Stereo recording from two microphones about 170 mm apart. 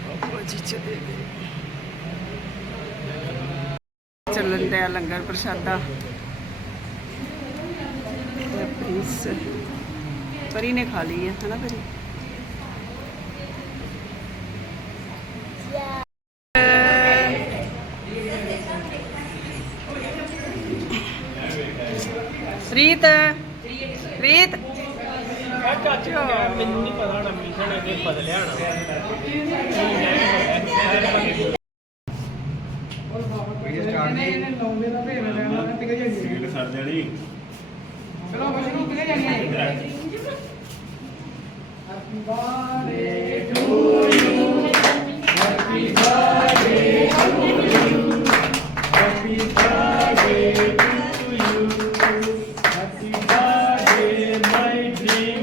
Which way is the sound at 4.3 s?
10° left (ahead or behind).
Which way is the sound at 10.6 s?
Centre (ahead or behind).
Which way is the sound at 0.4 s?
Centre (ahead or behind).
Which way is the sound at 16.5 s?
25° left (ahead or behind).